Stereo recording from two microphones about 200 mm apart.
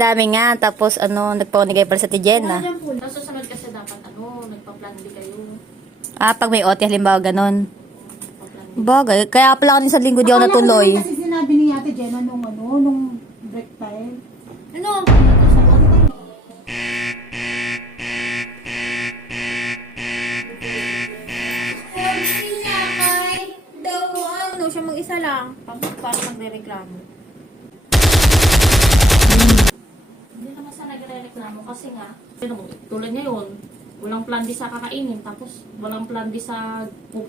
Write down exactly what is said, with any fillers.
Dami nga, tapos ano, nagpaunigay pala sa Tijen na. Tapos susunod kasi dapat ano, nagpa-plan din kayo. Ah, pag may O T, halimbawa ganon. Bagay, kaya pala kanina sa linggo di ako natuloy. Kasi sinabi ni Ate Jenna nung ano, nung break time. Ano? Daw ano, siya mag-isa lang. Para magre-reklamo. Hindi naman sa nagre-reklamo kasi nga, tulad ngayon, walang plan di sa kakainin, tapos walang plan di sa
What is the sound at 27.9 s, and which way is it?
Machine gun, centre (ahead or behind).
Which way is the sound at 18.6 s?
Centre (ahead or behind).